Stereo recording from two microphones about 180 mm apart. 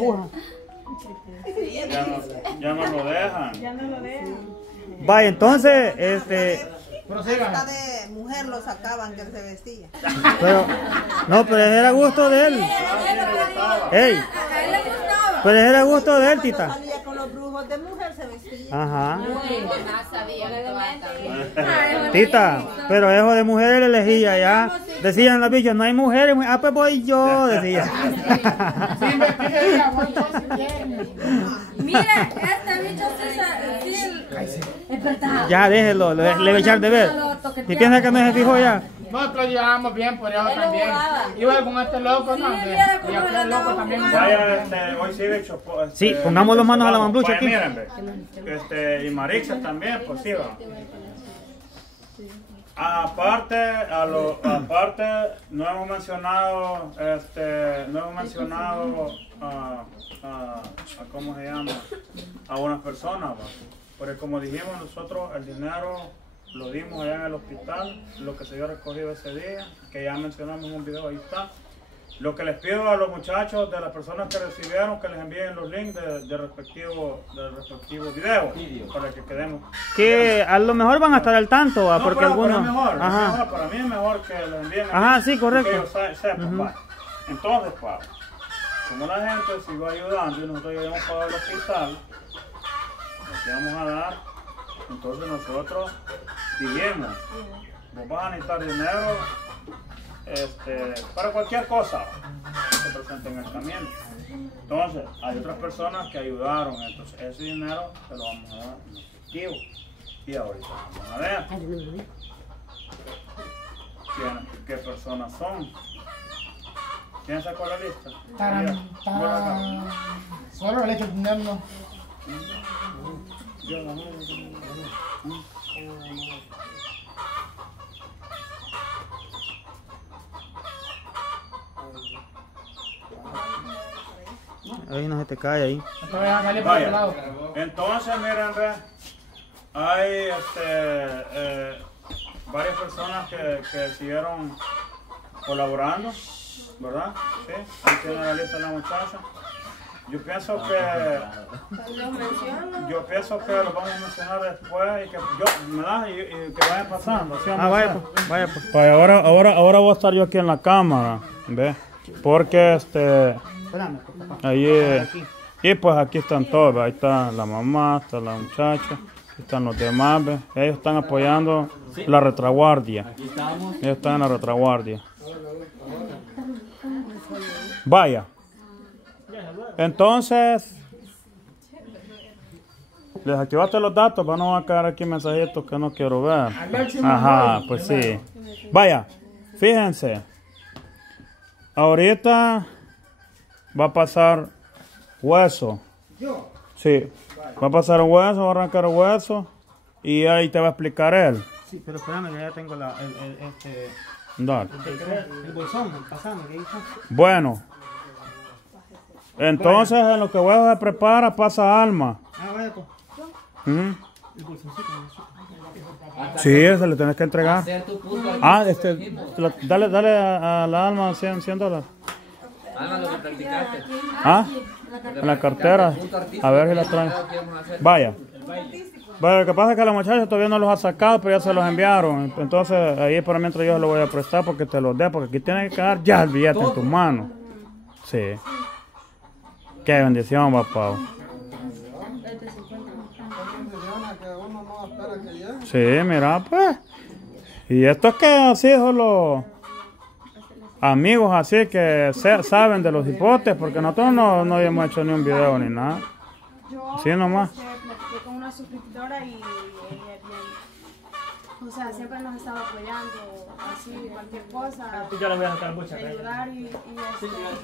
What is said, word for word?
Ya no, ya no lo dejan. Ya no lo dejan. Vaya, entonces, este... Hasta de mujer lo sacaban que se vestía. Pero, no, pero era gusto de él. Ey. A él le gustaba. Pero era gusto de él, Tita. Salía con los brujos de mujer, se vestía. Ajá. Tita, pero eso de mujeres elegía ya. Decían las bichas, no hay mujeres. Ah, pues voy yo, decía. Sí, me pide, voy yo si quieren. Mira, este bicho sí es verdad. Ya, déjelo, le voy a echar de ver. ¿Y piensa que no se fijó ya? Nosotros llevábamos bien por eso también. Iba con este loco, ¿no? Y aquel loco también. Vaya, este, hoy sí, bicho. Sí, pongamos las manos a la mamblucha aquí. Miren, este, y Marixa también, pues sí va. Aparte, a lo, aparte, no hemos mencionado, este, no hemos mencionado a, a, a ¿cómo se llama? A unas personas, ¿va? Porque como dijimos nosotros, el dinero lo dimos allá en el hospital, lo que se dio recogido ese día, que ya mencionamos en un video, ahí está. Lo que les pido a los muchachos, de las personas que recibieron, que les envíen los links de, de respectivo, del respectivo video, para que quedemos. Que a lo mejor van a estar al tanto, ¿va? No, porque pero, algunos... Pero mejor, ajá. mejor, para mí es mejor que les envíen. Ajá, aquí, sí, correcto. Sepan, uh-huh. Entonces, pa, como la gente siguió ayudando y nosotros ya habíamos pagado el hospital, nos íbamos a dar, entonces nosotros dijimos, vos vas a necesitar dinero este, para cualquier cosa que se presente en el camino. Entonces, hay otras personas que ayudaron, entonces ese dinero se lo vamos a dar en efectivo. Y ahorita vamos a ver ¿Quién, qué personas son. ¿Quién sacó la lista? Tan, tan, solo el hecho de tenerlo. Yo no, no, no. Ahí no se te cae ahí. Vaya. Entonces, miren, hay este, eh, varias personas que, que siguieron colaborando, ¿verdad? Sí, ahí tiene la lista de la muchacha. Yo pienso que yo pienso que lo vamos a mencionar después y que yo me da y, y que vayan pasando. ¿Sí? Ah, vaya, pues, vaya, pues. Vaya, ahora, ahora, ahora voy a estar yo aquí en la cámara, ¿ves? Porque este ahí eh, y pues aquí están todos, ¿ve? Ahí está la mamá, está la muchacha, aquí están los demás, ¿ve? Ellos están apoyando la retaguardia. Ellos están en la retaguardia. Vaya. Entonces, les activaste los datos, para no va a quedar aquí mensajitos que no quiero ver. Ajá, pues sí. Vaya, fíjense. Ahorita va a pasar hueso. Sí, va a pasar hueso, va a arrancar hueso y ahí te va a explicar él. Sí, pero espérame, ya tengo la, el, el, este, Dale. el, el bolsón, pasando, ¿qué dijo? Bueno. Entonces, en lo que huevo se prepara, pasa Alma. Ah, vaya, pues. ¿Mm? El bolsoncito. Sí, se le tenés que entregar. Ah, este, dale, dale a, a la Alma cien dólares. Alma, lo que practicaste. Ah, en la cartera. A ver si la traen. Vaya. Bueno, lo que pasa es que la muchacha todavía no los ha sacado, pero ya se los enviaron. Entonces, ahí por mientras yo se los voy a prestar porque te los dé, porque aquí tienes que quedar ya el billete en tus manos. Sí. Qué bendición, papá. Sí, mira, pues. Y esto es que así solo amigos así que se, saben de los hipotes, porque nosotros no, no hemos hecho ni un video ni nada. Sí, nomás. Yo platiqué con una suscriptora y ella es bien. O sea, siempre nos estaba apoyando, así, cualquier cosa. Yo le voy a sacar mucha ayudar y, y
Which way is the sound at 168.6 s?
10° left (ahead or behind).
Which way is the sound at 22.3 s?
15° left (ahead or behind).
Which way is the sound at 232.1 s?
10° left (ahead or behind).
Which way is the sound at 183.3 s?
15° left (ahead or behind).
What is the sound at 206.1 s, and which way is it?
Speech, 70° left (ahead or behind).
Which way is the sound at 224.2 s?
10° right (ahead or behind).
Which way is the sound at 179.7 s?
5° right (ahead or behind).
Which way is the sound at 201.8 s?
15° right (ahead or behind).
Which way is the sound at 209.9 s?
30° left (ahead or behind).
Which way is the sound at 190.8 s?
25° right (ahead or behind).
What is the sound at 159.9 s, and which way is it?
A man's voice, 25° right (ahead or behind).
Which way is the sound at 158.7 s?
50° right (ahead or behind).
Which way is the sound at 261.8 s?
5° right (ahead or behind).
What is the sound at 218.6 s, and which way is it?
A man's voice, 15° right (ahead or behind).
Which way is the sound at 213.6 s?
15° left (ahead or behind).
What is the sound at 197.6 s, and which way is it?
Speech, 10° left (ahead or behind).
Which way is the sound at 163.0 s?
20° right (ahead or behind).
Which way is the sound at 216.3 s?
10° left (ahead or behind).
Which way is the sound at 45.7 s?
5° left (ahead or behind).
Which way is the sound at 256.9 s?
10° left (ahead or behind).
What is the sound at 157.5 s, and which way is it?
Speech, 5° left (ahead or behind).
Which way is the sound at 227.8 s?
15° left (ahead or behind).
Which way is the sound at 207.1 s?
5° left (ahead or behind).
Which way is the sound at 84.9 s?
10° left (ahead or behind).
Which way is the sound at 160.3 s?
10° right (ahead or behind).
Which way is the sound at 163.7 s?
20° left (ahead or behind).